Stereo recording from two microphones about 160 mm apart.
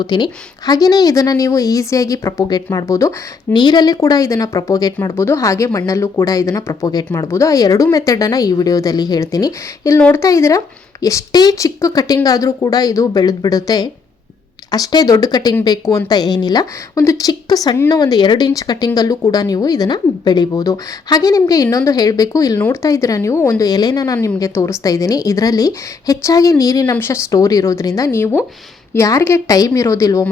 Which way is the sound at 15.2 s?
25° left (ahead or behind).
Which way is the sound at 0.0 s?
25° left (ahead or behind).